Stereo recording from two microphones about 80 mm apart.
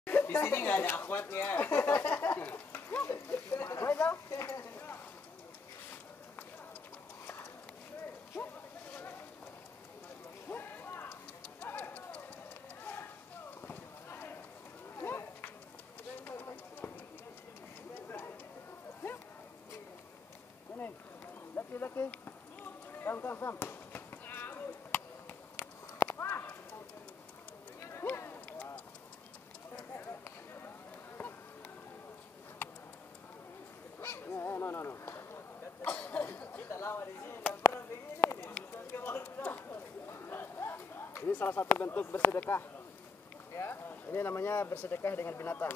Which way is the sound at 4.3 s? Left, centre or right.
Left.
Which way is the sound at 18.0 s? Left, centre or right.
Left.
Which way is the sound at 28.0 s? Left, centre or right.
Left.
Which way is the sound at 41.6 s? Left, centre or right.
Left.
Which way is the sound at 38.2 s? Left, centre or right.
Left.